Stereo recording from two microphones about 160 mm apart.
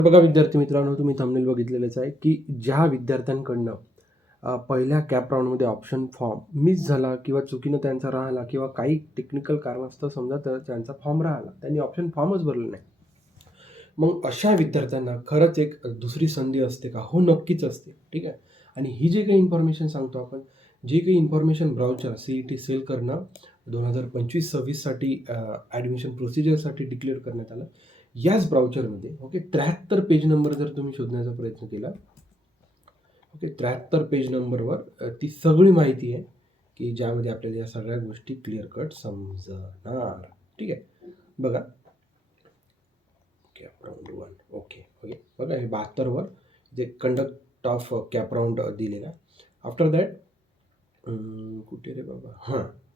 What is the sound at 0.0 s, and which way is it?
Speech, 35° right (ahead or behind).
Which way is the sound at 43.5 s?
40° right (ahead or behind).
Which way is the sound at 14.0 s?
45° right (ahead or behind).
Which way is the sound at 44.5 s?
40° right (ahead or behind).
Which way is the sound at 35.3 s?
35° right (ahead or behind).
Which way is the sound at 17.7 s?
40° right (ahead or behind).